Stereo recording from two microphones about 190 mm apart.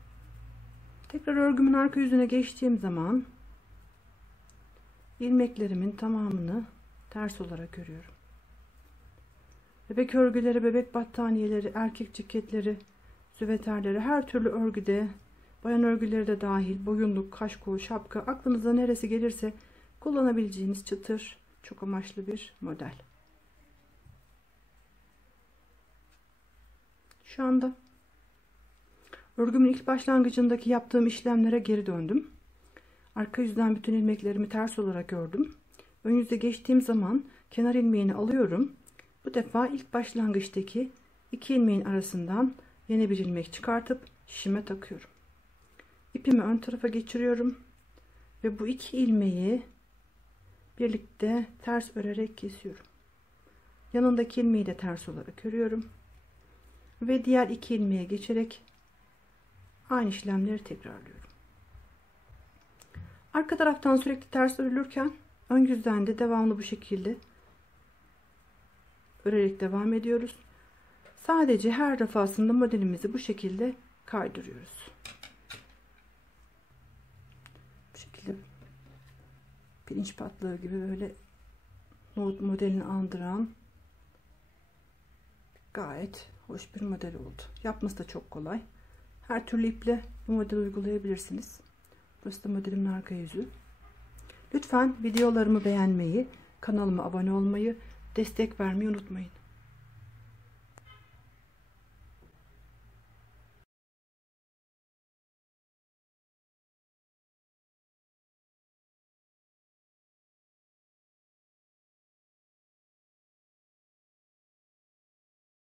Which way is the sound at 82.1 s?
15° left (ahead or behind).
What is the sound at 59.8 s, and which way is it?
Speech, 5° left (ahead or behind).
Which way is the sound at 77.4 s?
15° left (ahead or behind).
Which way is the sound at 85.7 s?
20° left (ahead or behind).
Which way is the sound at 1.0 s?
10° left (ahead or behind).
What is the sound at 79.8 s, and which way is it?
A woman's voice, 15° left (ahead or behind).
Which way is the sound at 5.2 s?
5° left (ahead or behind).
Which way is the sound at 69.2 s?
5° left (ahead or behind).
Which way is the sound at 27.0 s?
5° left (ahead or behind).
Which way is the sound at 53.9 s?
10° left (ahead or behind).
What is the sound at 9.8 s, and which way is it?
Speech, 5° left (ahead or behind).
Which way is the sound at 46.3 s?
5° left (ahead or behind).